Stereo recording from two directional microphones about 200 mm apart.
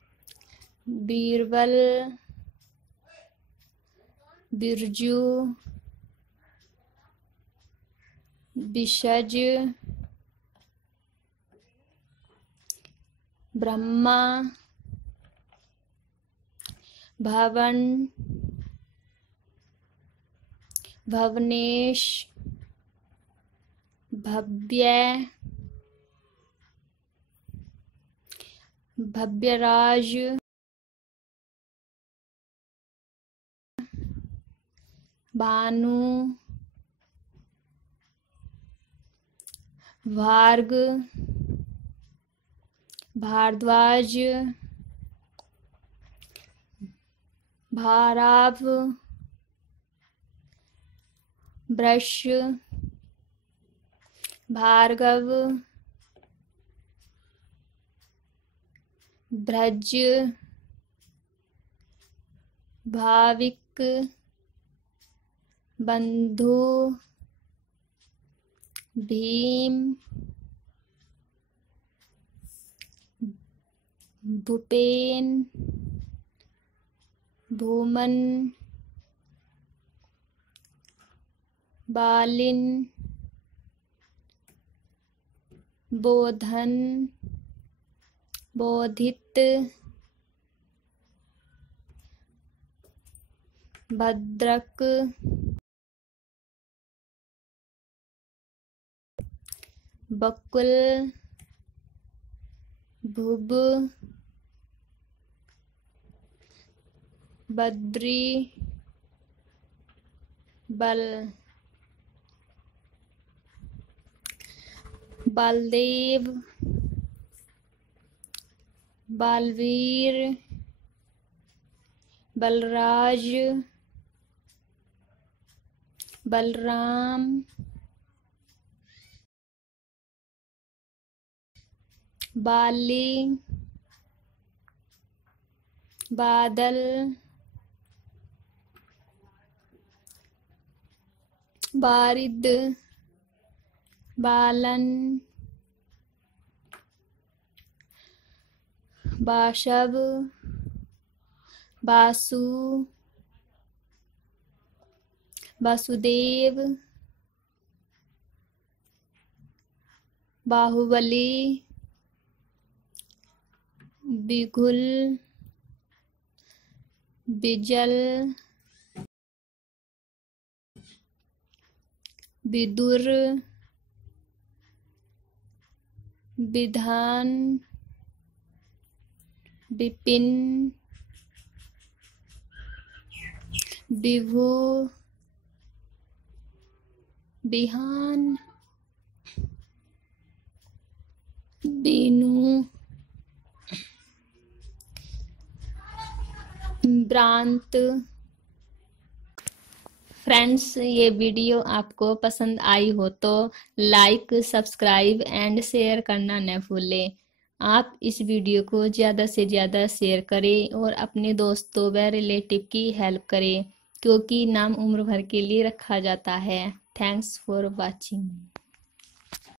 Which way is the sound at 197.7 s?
30° right (ahead or behind).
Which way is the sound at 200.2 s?
30° right (ahead or behind).